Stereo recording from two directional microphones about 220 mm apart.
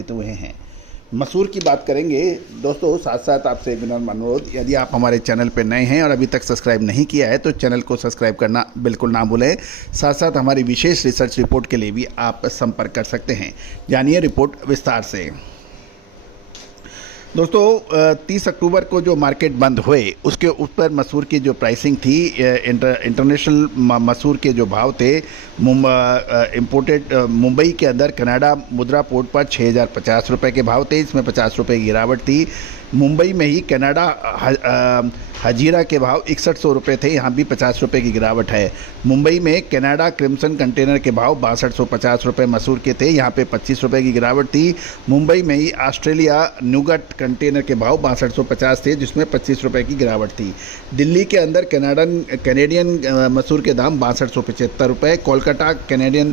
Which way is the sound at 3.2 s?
40° right (ahead or behind).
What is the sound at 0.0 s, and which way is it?
Speech, 30° right (ahead or behind).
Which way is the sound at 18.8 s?
40° right (ahead or behind).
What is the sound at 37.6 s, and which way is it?
A man's voice, 45° right (ahead or behind).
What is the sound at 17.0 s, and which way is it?
Speech, 45° right (ahead or behind).